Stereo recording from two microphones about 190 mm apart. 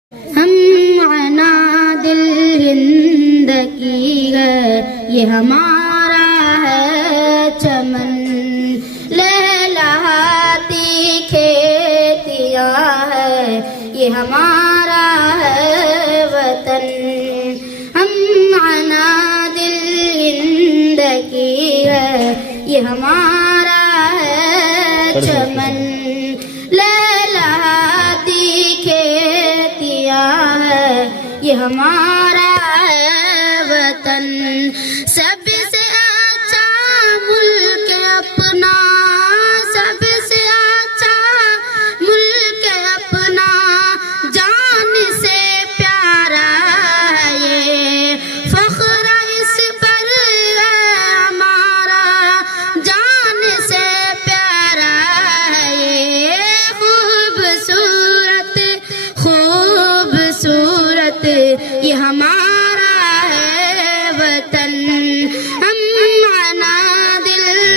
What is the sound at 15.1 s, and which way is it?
Carnatic music, 50° right (ahead or behind).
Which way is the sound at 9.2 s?
55° right (ahead or behind).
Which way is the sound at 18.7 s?
45° right (ahead or behind).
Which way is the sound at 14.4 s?
50° right (ahead or behind).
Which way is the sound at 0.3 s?
55° right (ahead or behind).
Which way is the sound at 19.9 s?
50° right (ahead or behind).